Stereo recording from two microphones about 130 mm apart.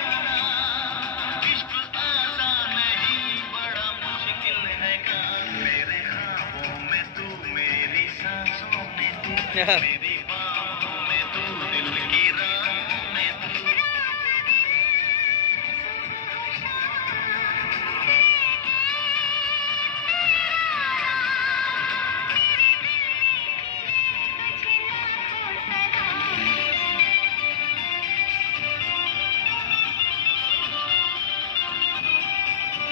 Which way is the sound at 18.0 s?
20° left (ahead or behind).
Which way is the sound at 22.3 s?
25° left (ahead or behind).